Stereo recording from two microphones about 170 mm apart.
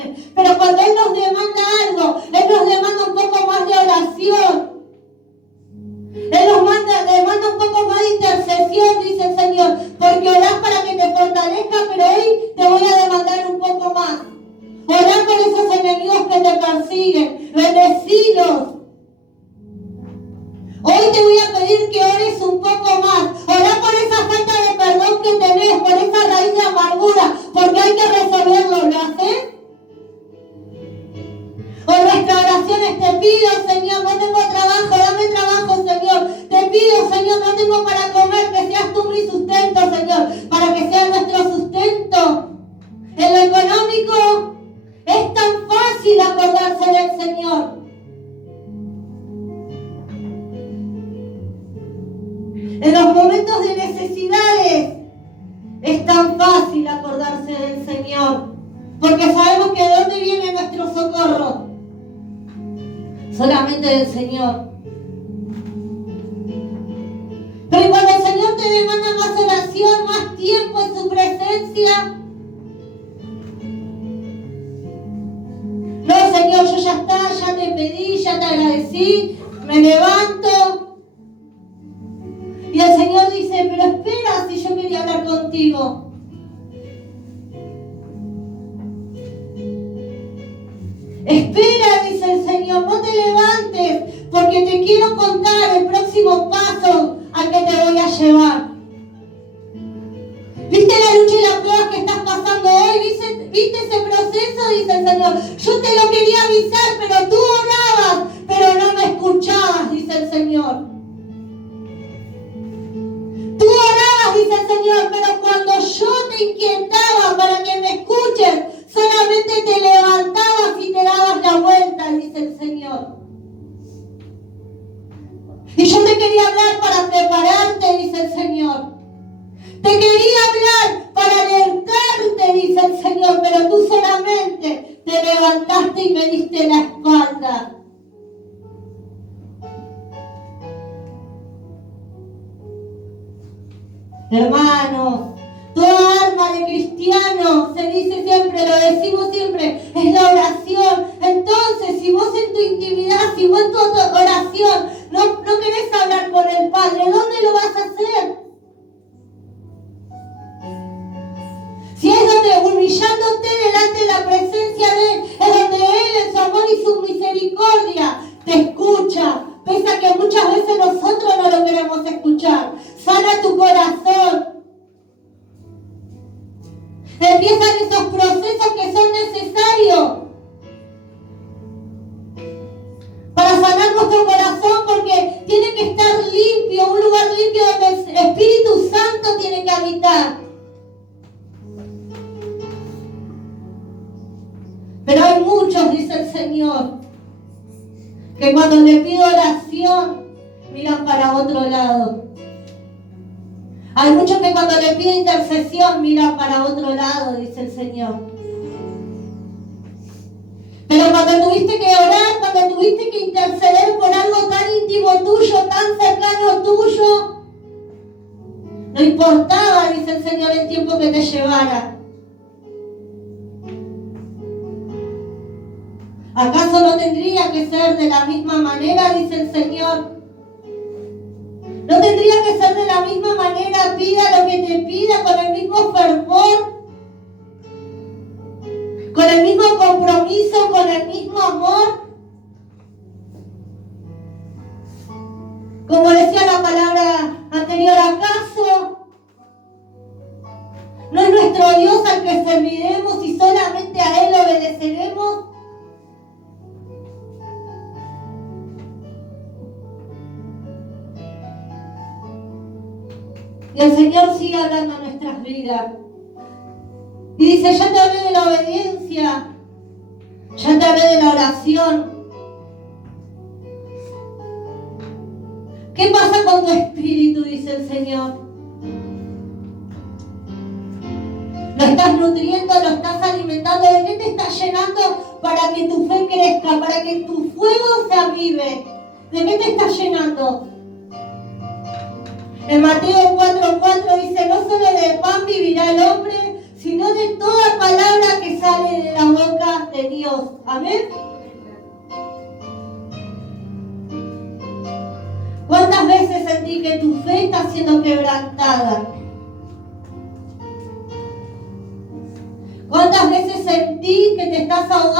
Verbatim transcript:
Pero cuando Él nos demanda algo, Él nos demanda un poco más de oración. Él nos manda, demanda un poco más de intercesión, dice el Señor, porque orás para que te fortalezca, pero hoy te voy a demandar un poco más. Orá por esos enemigos que te persiguen, bendecilos. Hoy te voy a pedir que ores un poco más. Orá por esa falta de perdón que tenés, por esa raíz de amargura, porque hay que resolverlo, ¿lo haces? Por nuestras oraciones te pido, Señor, no tengo trabajo, dame trabajo, Señor. Te pido, Señor, no tengo para comer, que seas tú mi sustento, Señor, para que sea nuestro sustento. En lo económico es tan fácil acordarse del Señor. En los momentos de necesidades es tan fácil acordarse del Señor, porque sabemos que de dónde viene nuestro socorro. Solamente del Señor. Pero cuando el Señor te demanda más oración, más tiempo en su presencia, no, Señor, yo ya está, ya te pedí, ya te agradecí, me levanto. Y el Señor dice, pero espera, si yo quería hablar contigo. Espera, dice el Señor, no te levantes, porque te quiero contar el próximo paso al que te voy a llevar. ¿Viste la lucha y la prueba que estás pasando hoy? ¿Viste, ¿Viste ese proceso? Dice el Señor. Yo te lo quería avisar, pero tú orabas, pero no me escuchabas, dice el Señor. Tú orabas, dice el Señor, pero cuando yo te inquietaba para que me escuches, solamente te levantabas y te dabas la vuelta, dice el Señor. Y yo te quería hablar para prepararte, dice el Señor. Te quería hablar para alertarte, dice el Señor, pero tú solamente te levantaste y me diste la espalda. Hermanos, toda alma de cristiano, se dice siempre, lo decimos siempre, es la oración. Entonces, si vos en tu intimidad, si vos en tu oración no, no querés hablar con el Padre, ¿dónde lo vas a hacer? Si es donde, humillándote delante de la presencia de Él, es donde Él en su amor y su misericordia te escucha, pese a que muchas veces nosotros no lo queremos escuchar. Sana tu corazón. Empiezan esos procesos que son necesarios para sanar nuestro corazón, porque tiene que estar limpio, un lugar limpio donde el Espíritu Santo tiene que habitar. Pero hay muchos, dice el Señor, que cuando le pido oración, miran para otro lado. Hay muchos que cuando le pido intercesión, miran para otro lado, dice el Señor. Pero cuando tuviste que orar, cuando tuviste que interceder por algo tan íntimo tuyo, tan cercano tuyo, no importaba, dice el Señor, el tiempo que te llevara. ¿Acaso no tendría que ser de la misma manera, dice el Señor? ¿No tendría que ser de la misma manera? Pida lo que te pida con el mismo fervor, con el mismo compromiso, con el mismo amor. Como decía la palabra anterior, ¿acaso no es nuestro Dios al que serviremos y solamente a Él obedeceremos? Y el Señor sigue hablando a nuestras vidas. Y dice, ya te hablé de la obediencia, ya te hablé de la oración. ¿Qué pasa con tu espíritu? Dice el Señor. ¿Lo estás nutriendo? ¿Lo estás alimentando? ¿De qué te estás llenando para que tu fe crezca? Para que tu fuego se avive. ¿De qué te estás llenando? En Mateo cuatro cuatro dice, no solo de pan vivirá el hombre, sino de toda palabra que sale de la boca de Dios. Amén. ¿Cuántas veces sentí que tu fe está siendo quebrantada? ¿Cuántas veces sentí que te estás ahogando?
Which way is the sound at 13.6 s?
35° left (ahead or behind).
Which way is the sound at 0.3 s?
35° left (ahead or behind).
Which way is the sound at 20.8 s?
35° left (ahead or behind).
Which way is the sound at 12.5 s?
35° left (ahead or behind).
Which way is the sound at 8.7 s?
35° left (ahead or behind).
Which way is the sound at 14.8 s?
35° left (ahead or behind).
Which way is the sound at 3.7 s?
35° left (ahead or behind).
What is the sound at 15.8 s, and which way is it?
Child singing, 35° left (ahead or behind).